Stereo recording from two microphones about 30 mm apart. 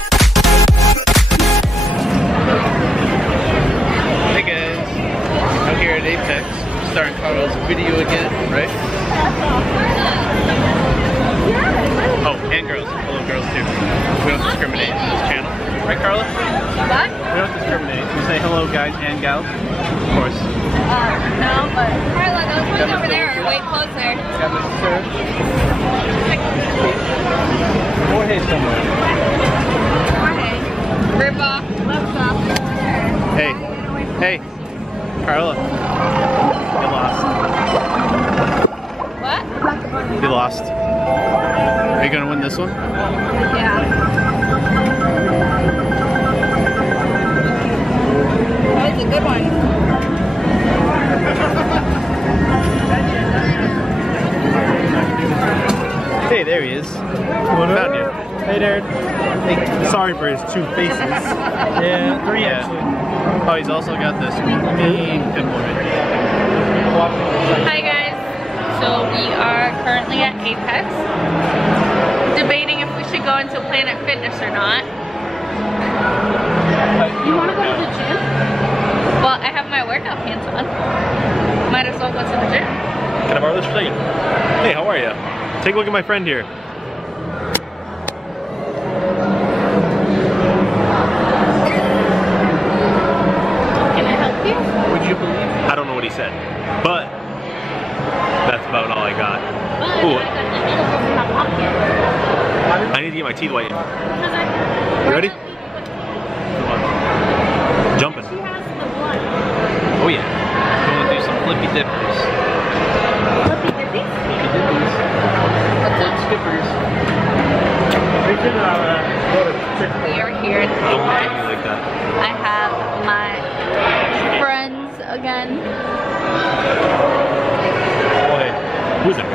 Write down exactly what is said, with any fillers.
Hey guys, out here at Apex, starting Carlos' video again, right? Oh, and girls. I love girls too. We don't discriminate in this channel. Right, Carla? What? We don't discriminate. We say hello, guys and gals. Of course. Uh, no, but... Carla, those ones over there are way closer. Got Missus Sir. Jorge somewhere. Jorge. Rip-off. Hey. Hey. Carla. You lost. What? You lost. Are you gonna win this one? Yeah. That was a good one. Hey, there he is. What Found you. Hey, nerd. Hey. Sorry for his two faces. Yeah, three yeah. actually. Oh, he's also got this mean implement. Hi guys. So we are currently at Apex, debating if we should go into Planet Fitness or not. You want to go to the gym? Well, I have my workout pants on. Might as well go to the gym. Can I borrow this for a second? Hey, how are you? Take a look at my friend here. Can I help you? Would you believe? I don't know what he said, but that's about all I got. But Ooh. I got the needle in my pocket. I need to get my teeth whitened. You ready? Jumping. Oh yeah. We're gonna do some flippy dippers. Flippy dippers? Flippy dippers. Skippers. We are here at Apex. Like that. I have my friends again. Oh, hey. Who's it?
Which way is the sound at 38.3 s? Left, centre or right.
Centre.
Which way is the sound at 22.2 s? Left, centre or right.
Right.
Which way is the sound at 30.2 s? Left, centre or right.
Centre.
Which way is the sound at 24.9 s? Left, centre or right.
Centre.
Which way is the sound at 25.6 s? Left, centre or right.
Centre.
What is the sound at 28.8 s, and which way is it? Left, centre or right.
Chatter, centre.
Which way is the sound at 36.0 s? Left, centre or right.
Right.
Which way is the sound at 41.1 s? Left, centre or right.
Right.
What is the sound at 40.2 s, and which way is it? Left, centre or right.
Vehicle, centre.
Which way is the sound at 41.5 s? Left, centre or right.
Centre.